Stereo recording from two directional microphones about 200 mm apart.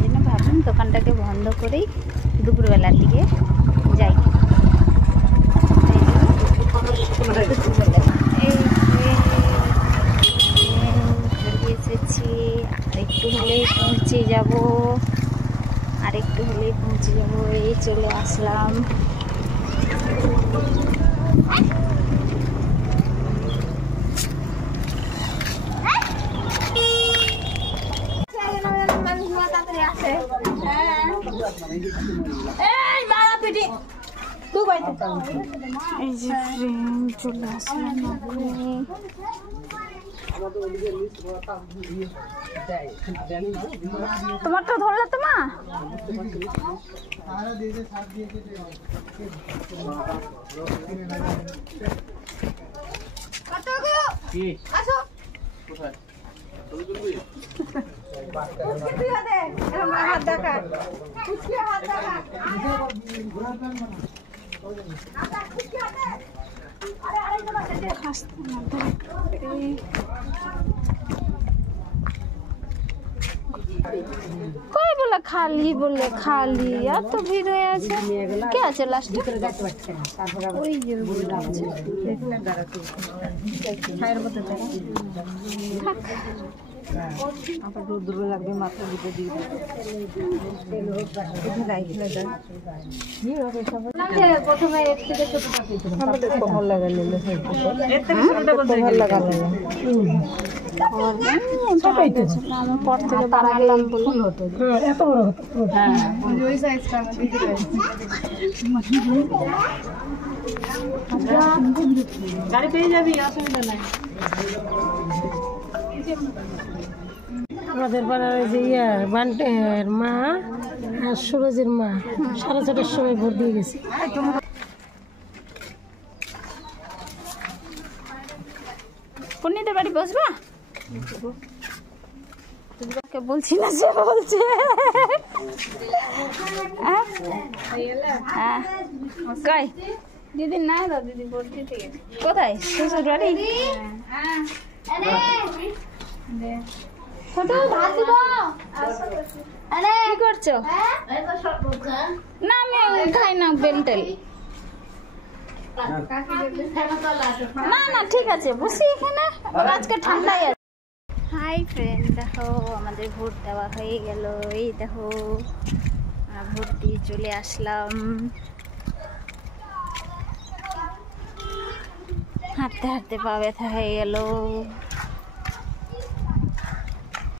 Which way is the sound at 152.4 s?
45° right (ahead or behind).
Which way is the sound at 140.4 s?
35° right (ahead or behind).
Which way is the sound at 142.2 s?
35° right (ahead or behind).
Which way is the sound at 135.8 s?
20° right (ahead or behind).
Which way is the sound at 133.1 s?
5° right (ahead or behind).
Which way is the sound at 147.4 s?
15° right (ahead or behind).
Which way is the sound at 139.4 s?
45° right (ahead or behind).